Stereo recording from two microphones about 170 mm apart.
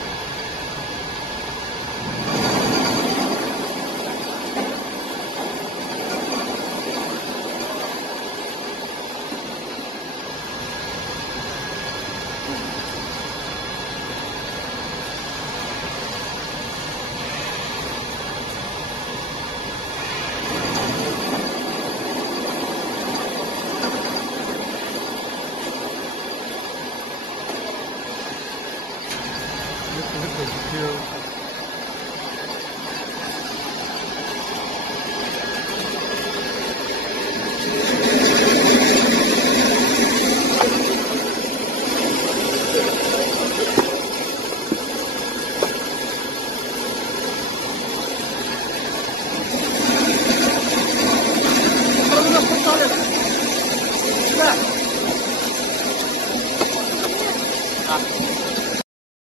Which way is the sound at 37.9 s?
90° left.